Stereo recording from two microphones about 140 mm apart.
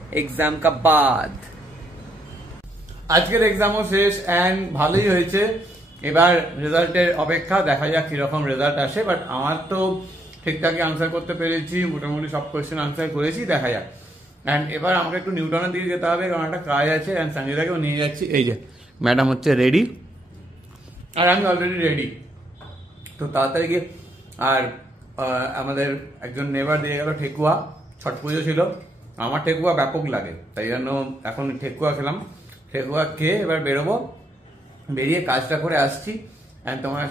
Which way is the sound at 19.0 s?
Centre (ahead or behind).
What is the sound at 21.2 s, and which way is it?
Speech, 15° right (ahead or behind).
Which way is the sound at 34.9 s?
20° right (ahead or behind).